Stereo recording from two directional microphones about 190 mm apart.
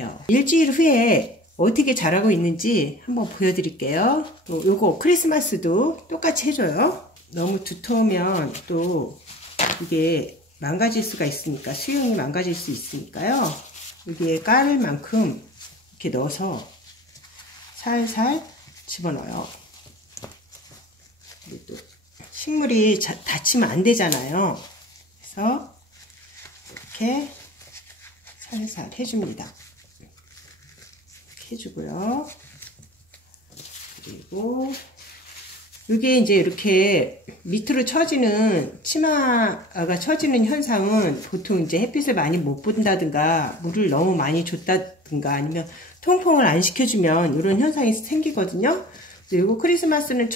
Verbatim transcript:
일주일 후에 어떻게 자라고 있는지 한번 보여드릴게요. 또 요거 크리스마스도 똑같이 해줘요. 너무 두터우면 또 이게 망가질 수가 있으니까, 수영이 망가질 수 있으니까요. 여기에 깔을 만큼 이렇게 넣어서 살살 집어넣어요. 또 식물이 자, 다치면 안 되잖아요. 그래서 이렇게 살살 해줍니다. 이렇게 해주고요. 그리고 이게 이제 이렇게 밑으로 처지는, 치마가 처지는 현상은 보통 이제 햇빛을 많이 못 본다든가 물을 너무 많이 줬다든가 아니면 통풍을 안 시켜주면 이런 현상이 생기거든요. 그리고 크리스마스는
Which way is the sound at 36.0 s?
50° left (ahead or behind).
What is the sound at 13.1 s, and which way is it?
Speech, 40° left (ahead or behind).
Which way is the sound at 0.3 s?
45° left (ahead or behind).